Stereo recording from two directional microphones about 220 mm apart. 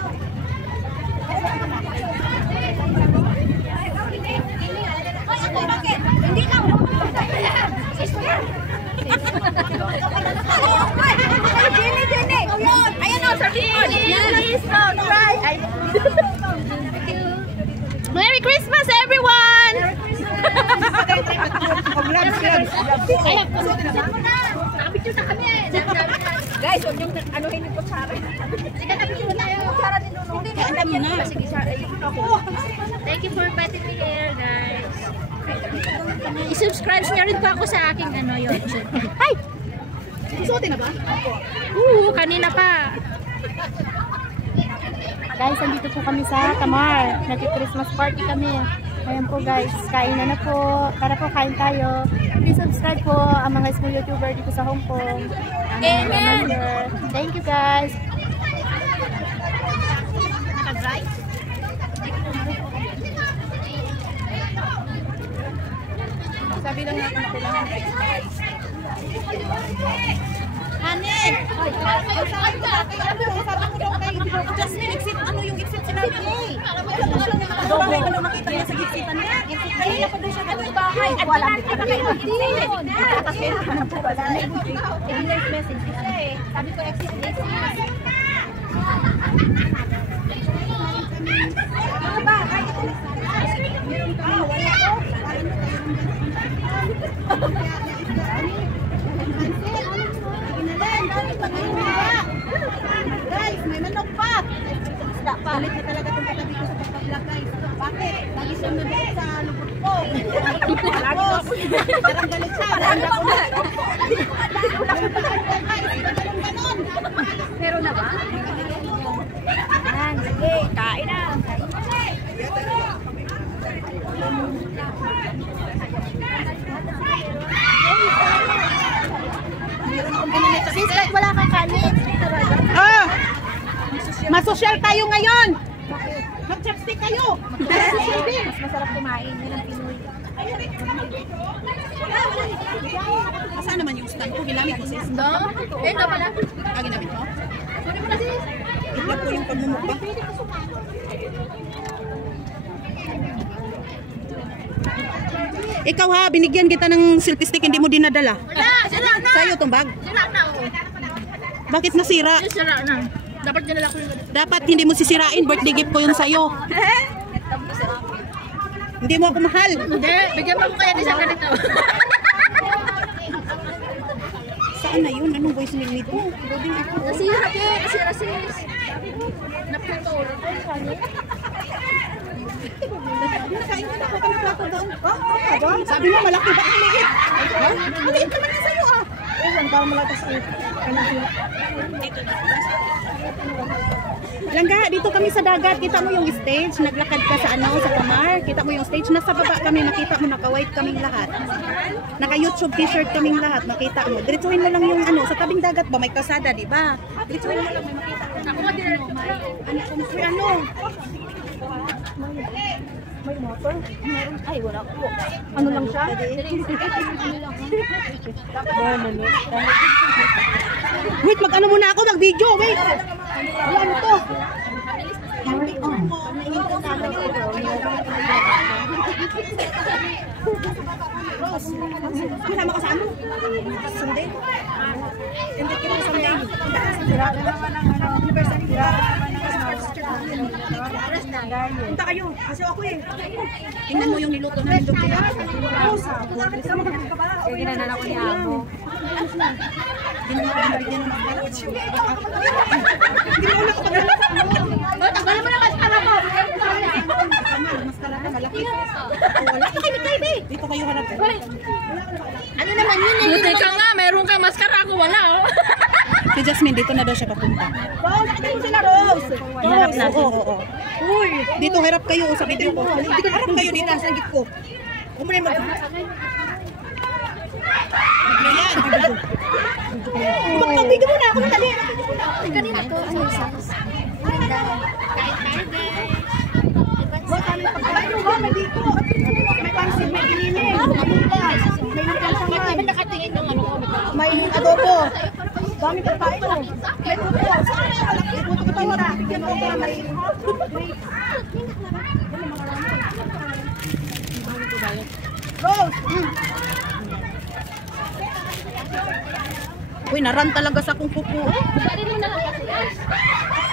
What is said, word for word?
Hindi ka. Dini, dini. Ayan o, sa people. Merry Christmas, everyone! Guys, huwag yung anuhin yung kutsara. Sige, napicture tayo. Kutsara din doon. Hindi na. Sige, thank you for inviting me here, guys. I-subscribe nyo rin po ako sa aking ano YouTube. Hi! Susuotin na ba? Oo, kanina pa. Guys, nandito po kami sa Tamar. Nag-Christmas party kami. Ayan po guys, kain na na po. Tara po, kain tayo. Please subscribe po ang mga small YouTuber dito sa Hong Kong. Amen! Thank you guys! Naka-dry? Sabi lang natin ako lang ang rice. Honey! Sabi ko daw kayo, just exit, ano yung exit sinabi mo? Bahay ka daw makita niya sa exitan niya. Kaya na pa doon siya ganun bahay. At wala dito na kayo mag-exit. Kasi na po wala na yung i-nice message siya eh. Sabi ko exit, exit. Mga bahay, ito na meron ka mo, wala ko. Guys, may manok pa. Isda pa. Palit na talaga itong katabi ko sa pagpa-vlog guys. Bakit? Lagi siyang nabit sa lubot ko. Lagos. Parang galit siya. Parang ako na. Pero na ba? Ayan, sige. Kain na. Sis, kahit wala kang kanin. Oh! Masosyal tayo ngayon. Mag-chopstick kayo. Mas masarap kumain. Yan ang Pinoy. Saan naman yung stand ko? Ginamit mo sis? No? Eh, no pala. Ah, ginamit mo? Sorry mo na sis. Itlog ko yung pagmumukbang. Ikaw ha, binigyan kita ng selfie stick, hindi mo dinadala. Wala, sila na. Sa'yo itong bag. Sila na, oo. Bakit nasira? Sira na. Dapat dinala ko yung ganito. Dapat hindi mo sisirain. Birthday gift ko yung sa'yo. Hindi mo ako mahal. Hindi. Bigyan mo ko kaya din sa ganito. Saan na yun? Anong voice mail nito? Nasira ke. Nasira sis. Naputol. Nakain ko na ko ka na plato doon. Sabi mo malaki ba ang liit? Maliit naman na sa'yo ah. Ewan, parang malaki sa'yo. Langga, dito kami sa dagat. Kita mo yung stage. Naglakad ka sa ano, sa Tamar. Kita mo yung stage. Nasa baba kami. Nakita mo, naka-white kaming lahat. Naka-YouTube t-shirt kaming lahat. Nakita mo. Diretsuhin mo lang yung ano, sa tabing dagat ba? May kasada, di ba? Diretsuhin mo lang, may makita. Ako nga diretso. May ano? May motor? Meron? Ay, wala ko. Ano lang siya? Wait, mag-ano muna ako, mag-video. Wait! Wala mo to. Rose, kasama ka sa ano? Sunday? Hindi kita sa Sunday. Sira na naman ang ano, anniversary. Sira na naman ang oras na. Punta kayo, kasi ako eh. Tingnan mo yung niluto namin doon. Rose, kasama ka ba? Sige, ginanala ko ni Amo. Hindi mo na bigyan ng mga Hindi mo na kapag Tagal mo na maskara mo. Maskara na malaki. Wala ka kami kayo eh. Dito kayo harap. Ano naman yun eh. Buti ka nga, meron kang maskara. Ako wala oh. Si Jasmine, dito na daw siya papunta. Rose, nakita mo sila Rose. Harap natin. Oo, oo. Uy, dito harap kayo sa video ko. Harap kayo dito sa git ko. Umuli mo. Ayan. Mag-video mo na ako. Dali. Kanina to. Ano yung size? May dito. May pansin, may giniling. May nagkansang. May nakatingin yung ano ko. May adobo. Dami pa pa ito. May buto. Saan na yung malaki? Buto ka tayo na. Bigyan mo para may... Rose! Uy, naran talaga sa kung kuko.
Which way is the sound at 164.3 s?
30° right (ahead or behind).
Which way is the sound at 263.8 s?
50° right (ahead or behind).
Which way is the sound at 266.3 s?
30° right (ahead or behind).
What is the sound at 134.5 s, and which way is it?
Speech, centre (ahead or behind).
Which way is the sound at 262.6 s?
30° right (ahead or behind).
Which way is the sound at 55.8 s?
5° left (ahead or behind).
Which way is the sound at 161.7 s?
30° right (ahead or behind).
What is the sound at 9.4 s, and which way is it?
Chatter, 45° right (ahead or behind).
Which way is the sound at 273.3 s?
30° right (ahead or behind).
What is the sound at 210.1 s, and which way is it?
Speech, 45° right (ahead or behind).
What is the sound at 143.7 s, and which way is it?
Speech, 30° right (ahead or behind).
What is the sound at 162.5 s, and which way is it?
Speech, 50° right (ahead or behind).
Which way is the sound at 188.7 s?
40° right (ahead or behind).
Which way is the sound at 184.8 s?
50° right (ahead or behind).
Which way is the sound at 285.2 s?
30° right (ahead or behind).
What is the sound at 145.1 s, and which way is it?
Speech, 50° right (ahead or behind).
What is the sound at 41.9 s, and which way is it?
Speech, 50° right (ahead or behind).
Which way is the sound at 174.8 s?
35° right (ahead or behind).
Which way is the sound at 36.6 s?
50° right (ahead or behind).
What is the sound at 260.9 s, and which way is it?
Speech, 35° right (ahead or behind).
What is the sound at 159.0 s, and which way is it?
Speech, 50° right (ahead or behind).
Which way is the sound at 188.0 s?
40° right (ahead or behind).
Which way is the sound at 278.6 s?
30° right (ahead or behind).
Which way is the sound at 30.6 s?
35° right (ahead or behind).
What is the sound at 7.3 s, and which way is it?
Chatter, 35° right (ahead or behind).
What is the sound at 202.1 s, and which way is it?
Speech, 35° right (ahead or behind).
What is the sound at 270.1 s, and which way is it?
Speech, 35° right (ahead or behind).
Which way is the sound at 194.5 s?
35° right (ahead or behind).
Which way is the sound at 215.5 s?
15° right (ahead or behind).